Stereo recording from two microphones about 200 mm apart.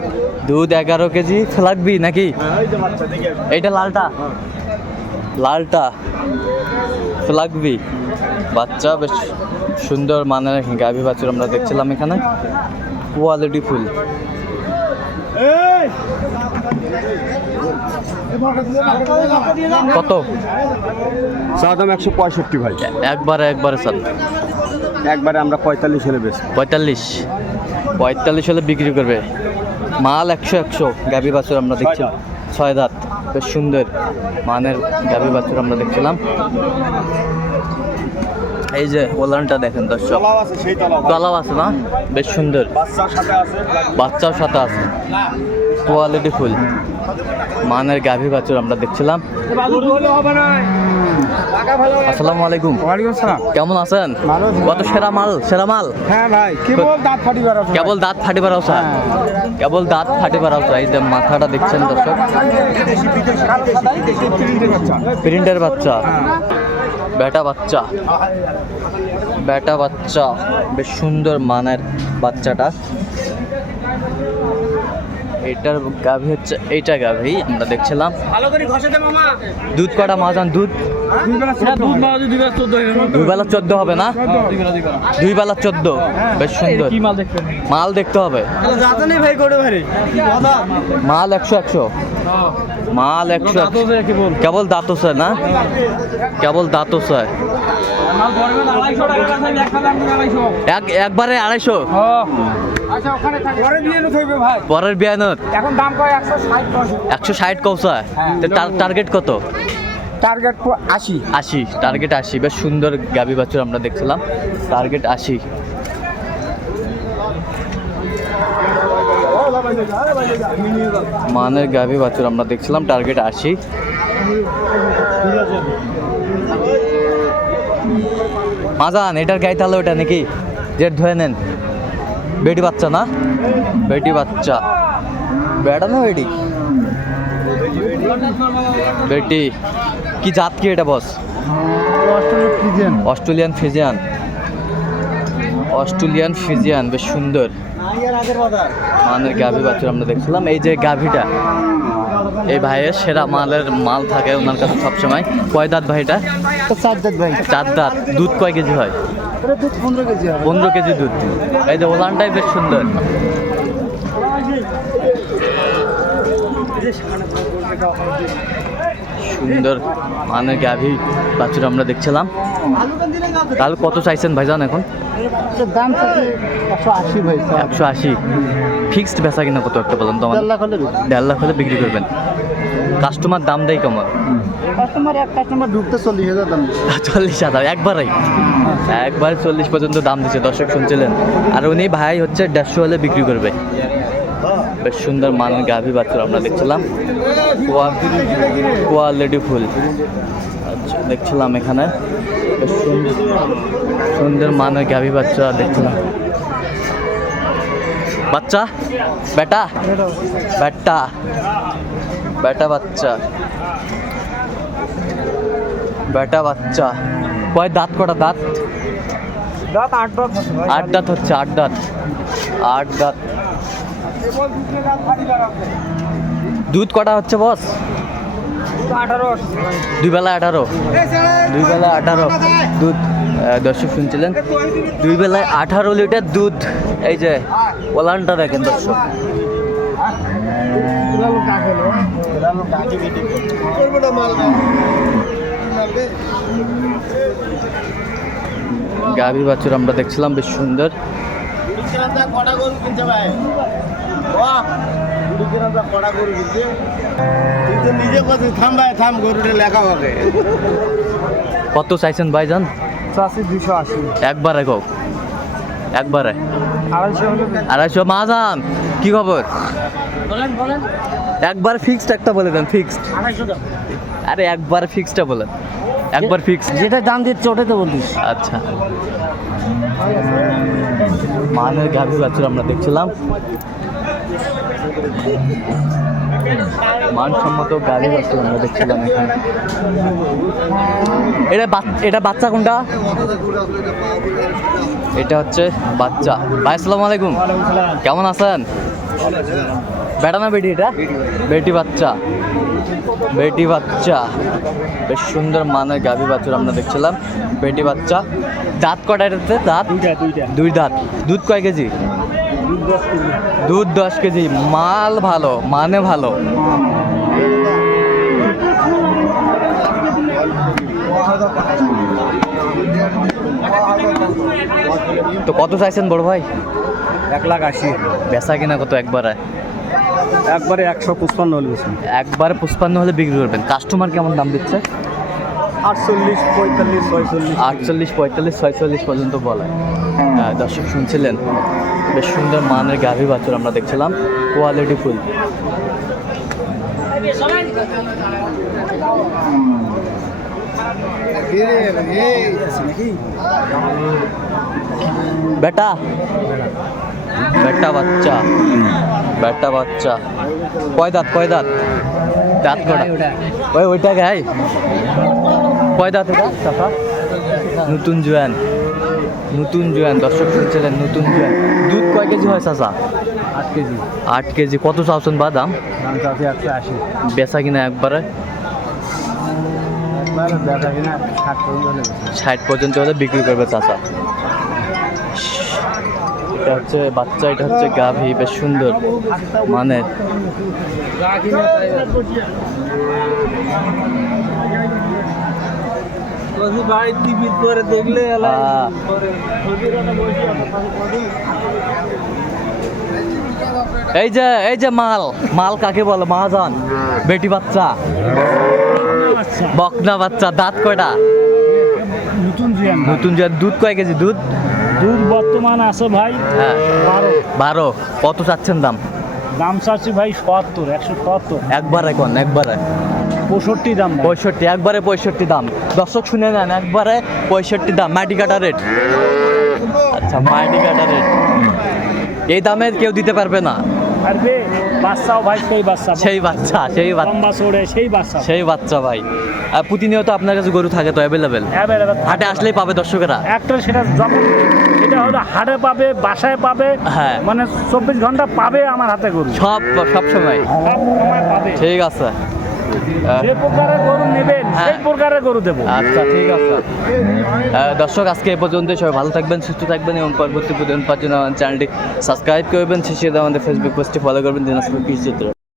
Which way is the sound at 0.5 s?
Centre (ahead or behind).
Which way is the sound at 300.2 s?
5° right (ahead or behind).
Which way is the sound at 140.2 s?
Centre (ahead or behind).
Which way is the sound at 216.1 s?
Centre (ahead or behind).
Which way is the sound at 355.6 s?
15° right (ahead or behind).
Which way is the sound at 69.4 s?
Centre (ahead or behind).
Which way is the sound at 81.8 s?
40° right (ahead or behind).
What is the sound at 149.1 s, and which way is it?
Speech, centre (ahead or behind).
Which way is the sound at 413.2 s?
Centre (ahead or behind).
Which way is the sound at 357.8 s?
Centre (ahead or behind).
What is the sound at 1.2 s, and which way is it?
Speech, 10° left (ahead or behind).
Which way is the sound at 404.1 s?
Centre (ahead or behind).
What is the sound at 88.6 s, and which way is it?
A man's voice, 50° left (ahead or behind).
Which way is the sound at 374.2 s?
Centre (ahead or behind).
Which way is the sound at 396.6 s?
60° right (ahead or behind).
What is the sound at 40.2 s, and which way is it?
A man's voice, 50° right (ahead or behind).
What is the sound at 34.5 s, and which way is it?
A man's voice, 10° right (ahead or behind).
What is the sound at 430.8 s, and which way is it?
A man's voice, 10° left (ahead or behind).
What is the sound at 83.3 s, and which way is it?
A man's voice, 10° right (ahead or behind).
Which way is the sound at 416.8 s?
40° left (ahead or behind).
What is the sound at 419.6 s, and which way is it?
Speech, 5° right (ahead or behind).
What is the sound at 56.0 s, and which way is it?
Speech, 50° right (ahead or behind).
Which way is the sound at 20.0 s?
10° right (ahead or behind).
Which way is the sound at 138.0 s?
45° left (ahead or behind).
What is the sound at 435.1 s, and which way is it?
Speech, 10° right (ahead or behind).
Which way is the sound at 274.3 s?
5° right (ahead or behind).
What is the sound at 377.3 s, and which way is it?
Speech, 10° right (ahead or behind).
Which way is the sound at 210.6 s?
5° left (ahead or behind).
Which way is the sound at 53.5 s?
20° right (ahead or behind).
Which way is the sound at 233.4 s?
5° left (ahead or behind).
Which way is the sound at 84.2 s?
50° right (ahead or behind).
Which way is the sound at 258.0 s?
40° left (ahead or behind).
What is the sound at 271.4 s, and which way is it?
Speech, 10° right (ahead or behind).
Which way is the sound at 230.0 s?
Centre (ahead or behind).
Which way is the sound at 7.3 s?
5° left (ahead or behind).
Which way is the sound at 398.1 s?
15° right (ahead or behind).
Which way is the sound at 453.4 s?
20° right (ahead or behind).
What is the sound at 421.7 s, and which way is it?
A man's voice, 10° left (ahead or behind).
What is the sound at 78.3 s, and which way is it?
A man's voice, 55° right (ahead or behind).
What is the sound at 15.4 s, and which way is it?
Speech, 50° left (ahead or behind).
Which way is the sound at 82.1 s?
60° right (ahead or behind).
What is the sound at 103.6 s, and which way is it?
A man's voice, 50° right (ahead or behind).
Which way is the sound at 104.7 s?
5° right (ahead or behind).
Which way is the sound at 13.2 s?
5° right (ahead or behind).